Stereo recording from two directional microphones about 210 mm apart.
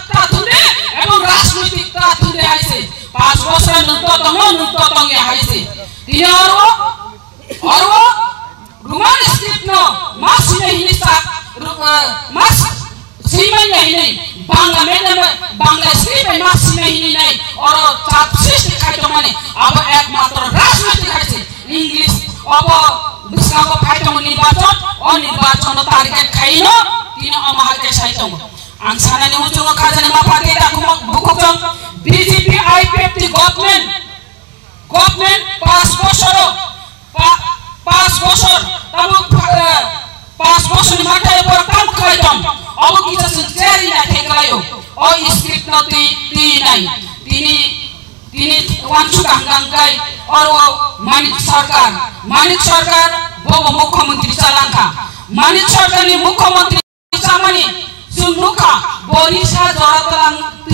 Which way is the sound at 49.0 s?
20° left (ahead or behind).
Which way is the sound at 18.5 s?
20° left (ahead or behind).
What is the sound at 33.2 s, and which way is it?
Speech, 20° left (ahead or behind).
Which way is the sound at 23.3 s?
20° left (ahead or behind).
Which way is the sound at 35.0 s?
25° left (ahead or behind).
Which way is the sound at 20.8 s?
20° left (ahead or behind).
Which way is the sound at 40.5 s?
25° left (ahead or behind).